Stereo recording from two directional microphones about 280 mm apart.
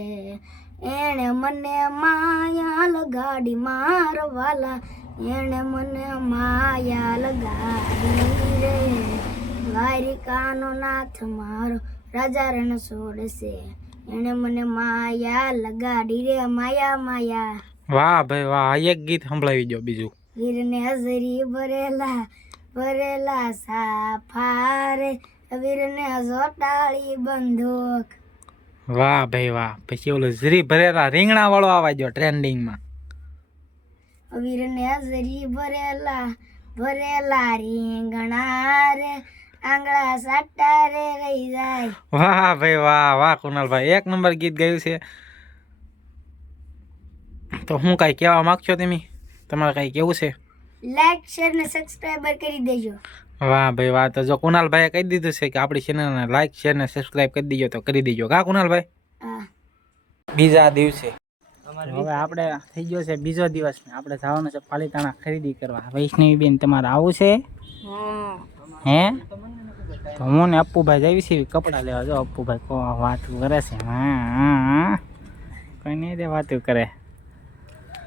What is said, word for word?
એણે મને માયા લગાડી મારવાલા, એણે મને માયા લગાડી રે. દ્વારિકાનો નાથ મારો રાજા રણ છોડશે, એણે મને માયા લગાડી રે. માયા માયા. વાહ ભાઈ વાહ. એક ગીત સંભળાવી દો બીજું. વીરને હજરી ભરેલા ભરેલા સાફા રે, વીરને જોટાળી બંદૂક. વાહ ભાઈ વાહ. પછી ઓલું હજરી ભરેલા રીંગણા વાળો આવા જો ટ્રેન્ડિંગ માં. વીરને હજરી ભરેલા ભરેલા રીંગણા રે, આંગળા સાટા રે રહી જાય. વાહ ભાઈ વાહ વાહ કુનાલભાઈ, એક નંબર ગીત ગાયું છે. તો હું કઈ કહેવા માંગશો તમે? તમારે કઈ કેવું છે? લાઈક શેર ને સબસ્ક્રાઇબર કરી દેજો. વાહ ભાઈ વાહ. તો જો કુનાલભાઈએ કહી દીધું છે કે આપણી ચેનલને લાઈક શેર ને સબસ્ક્રાઇબ કરી દેજો, તો કરી દેજો. કા કુનાલભાઈ? હા. બીજા દિવસે હવે આપણે થઈ ગયો છે બીજો દિવસ ને આપણે જવાનું છે પાલીતાણા ખરીદી કરવા. વૈષ્ણવી બેન તમારે આવું છે? હે? તો હું ને અપ્પુભાઈ જઈએ છીએ કપડાં લેવા. જો અપ્પુભાઈ કો વાતું કરે છે. હા કઈ નહીં રે વાતું કરે.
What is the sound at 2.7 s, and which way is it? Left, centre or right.
Speech, centre.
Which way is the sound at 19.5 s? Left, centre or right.
Centre.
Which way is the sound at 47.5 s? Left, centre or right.
Centre.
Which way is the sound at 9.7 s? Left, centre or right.
Centre.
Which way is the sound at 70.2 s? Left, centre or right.
Centre.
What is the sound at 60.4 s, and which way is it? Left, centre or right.
Speech, right.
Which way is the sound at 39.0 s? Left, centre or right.
Centre.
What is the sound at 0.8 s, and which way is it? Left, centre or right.
Speech, centre.